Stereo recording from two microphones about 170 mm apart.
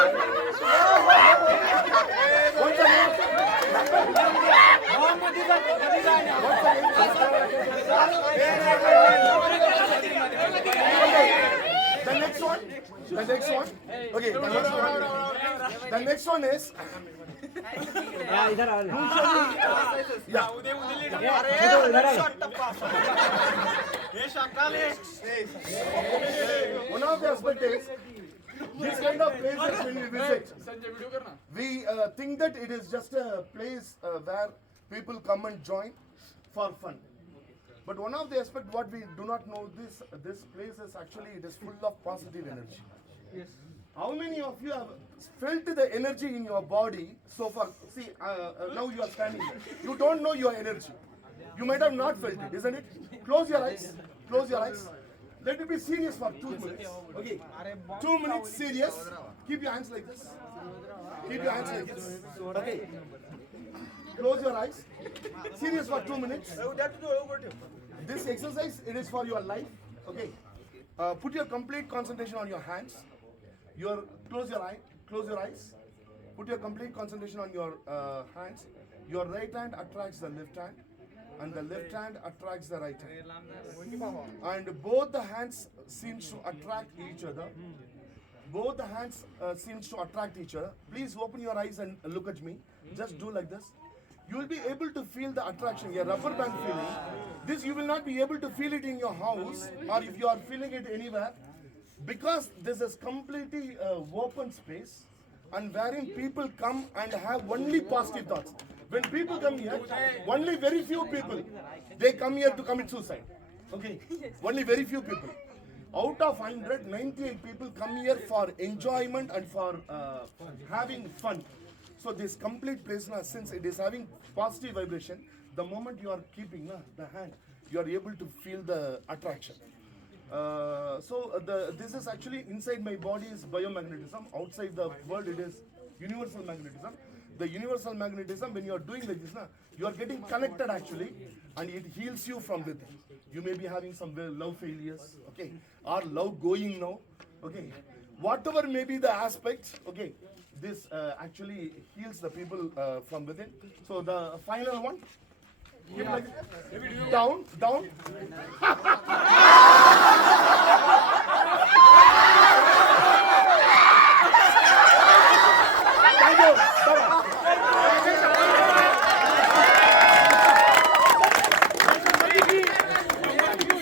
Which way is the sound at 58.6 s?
55° right (ahead or behind).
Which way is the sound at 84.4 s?
10° right (ahead or behind).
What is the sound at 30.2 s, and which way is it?
A man's voice, 15° left (ahead or behind).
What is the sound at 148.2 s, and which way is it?
Speech, 10° right (ahead or behind).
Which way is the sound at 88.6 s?
10° right (ahead or behind).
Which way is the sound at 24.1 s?
20° left (ahead or behind).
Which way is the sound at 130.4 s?
5° right (ahead or behind).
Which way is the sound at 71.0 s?
10° right (ahead or behind).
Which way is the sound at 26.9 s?
15° right (ahead or behind).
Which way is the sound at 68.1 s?
15° right (ahead or behind).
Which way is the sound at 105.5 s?
10° right (ahead or behind).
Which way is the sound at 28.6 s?
45° left (ahead or behind).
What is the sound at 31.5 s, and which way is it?
A man's voice, 15° right (ahead or behind).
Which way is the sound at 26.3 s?
10° left (ahead or behind).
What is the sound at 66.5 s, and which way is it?
Speech, 25° left (ahead or behind).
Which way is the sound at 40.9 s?
10° right (ahead or behind).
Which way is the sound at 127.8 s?
10° right (ahead or behind).